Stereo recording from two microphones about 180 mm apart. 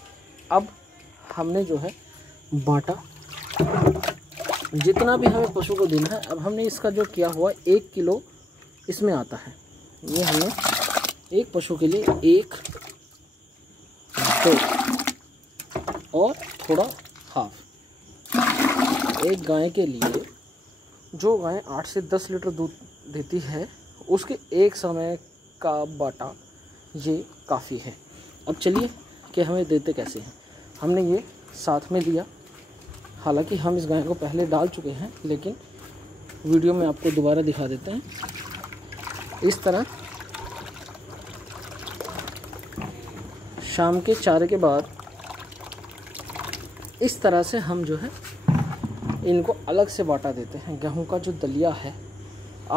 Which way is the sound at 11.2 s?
30° right (ahead or behind).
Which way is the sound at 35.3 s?
30° right (ahead or behind).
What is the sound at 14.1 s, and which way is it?
Toilet flush, 10° left (ahead or behind).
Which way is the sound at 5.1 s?
25° right (ahead or behind).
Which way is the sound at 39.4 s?
25° right (ahead or behind).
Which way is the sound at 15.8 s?
35° right (ahead or behind).